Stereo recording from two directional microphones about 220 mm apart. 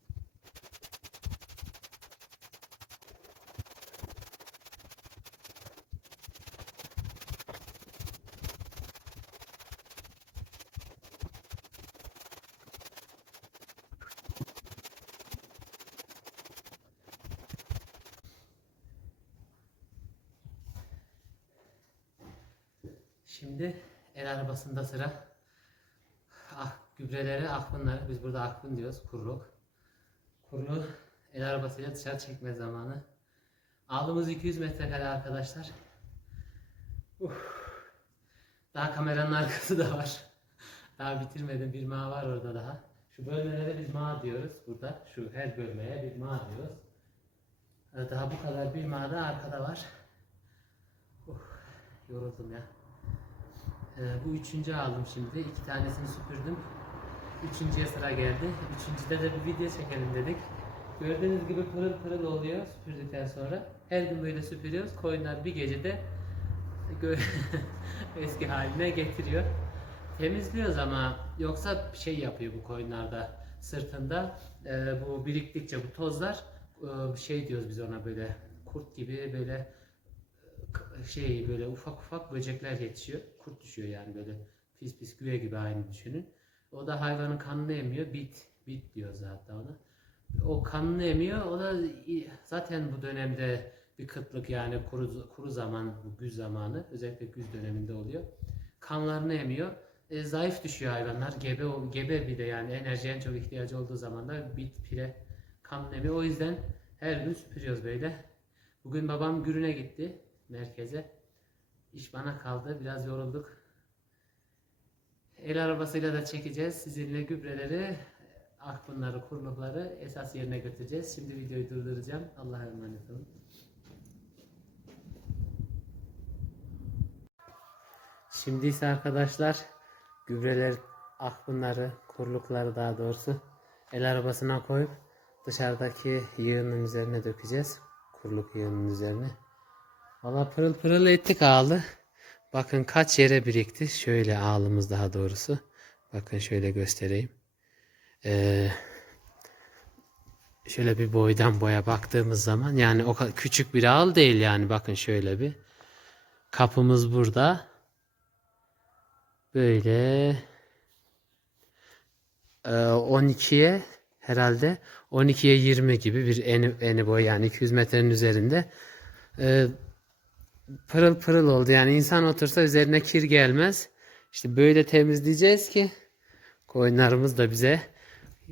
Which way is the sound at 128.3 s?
10° left (ahead or behind).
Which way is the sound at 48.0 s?
10° right (ahead or behind).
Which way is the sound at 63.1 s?
Centre (ahead or behind).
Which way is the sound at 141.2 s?
20° left (ahead or behind).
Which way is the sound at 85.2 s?
5° right (ahead or behind).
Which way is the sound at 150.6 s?
10° left (ahead or behind).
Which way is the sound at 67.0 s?
5° right (ahead or behind).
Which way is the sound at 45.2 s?
10° right (ahead or behind).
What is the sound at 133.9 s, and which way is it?
Speech, 10° left (ahead or behind).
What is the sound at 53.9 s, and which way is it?
A man's voice, 15° right (ahead or behind).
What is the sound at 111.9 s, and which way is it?
Speech, 5° right (ahead or behind).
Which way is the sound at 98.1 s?
Centre (ahead or behind).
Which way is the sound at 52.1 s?
10° right (ahead or behind).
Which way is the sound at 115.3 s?
Centre (ahead or behind).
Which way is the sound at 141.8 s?
Centre (ahead or behind).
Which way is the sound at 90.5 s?
5° right (ahead or behind).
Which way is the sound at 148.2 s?
Centre (ahead or behind).